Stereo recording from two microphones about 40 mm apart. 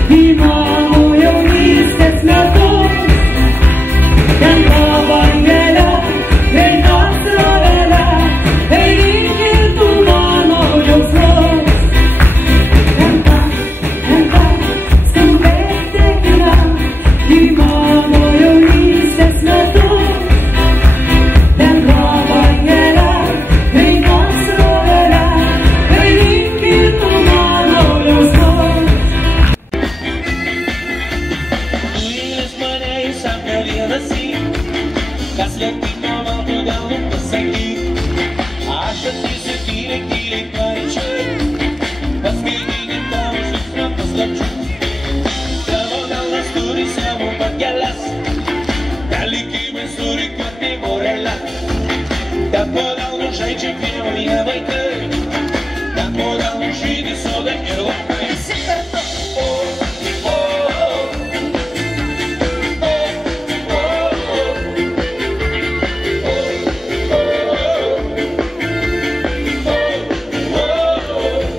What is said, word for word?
di mau yung isip na to. Yang kabandera ay nasarala, ay ringil tumanaw yung frost. Kanta, kanta, sumete ka na, di mau yung isip na to. Yang kabandera ay nasarala, ay ringil tumanaw yung frost. Kas lėpimo valdo galų pasakyk, aš ateisiu tyliai, tyliai paryčiui, paskaitykim tavo žvilgsnio paslapčių. Tavo galvas turi savo bangeles, ten likimai surikiuoti voreles. Ten po galvų žaidžia pievoje vaikai, ten po galvų žydi sodai ir laukai.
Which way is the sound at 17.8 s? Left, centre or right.
Right.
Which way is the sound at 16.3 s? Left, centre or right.
Right.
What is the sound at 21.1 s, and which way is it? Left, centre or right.
Music, right.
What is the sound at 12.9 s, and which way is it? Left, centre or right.
Music, right.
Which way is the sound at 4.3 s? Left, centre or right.
Right.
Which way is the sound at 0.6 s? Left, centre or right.
Right.